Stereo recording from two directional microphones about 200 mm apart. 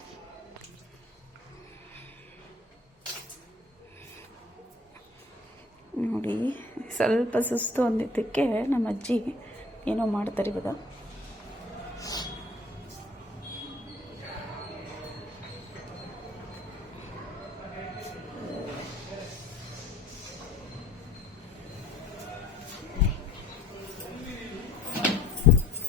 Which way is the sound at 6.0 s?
10° left (ahead or behind).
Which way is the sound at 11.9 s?
20° left (ahead or behind).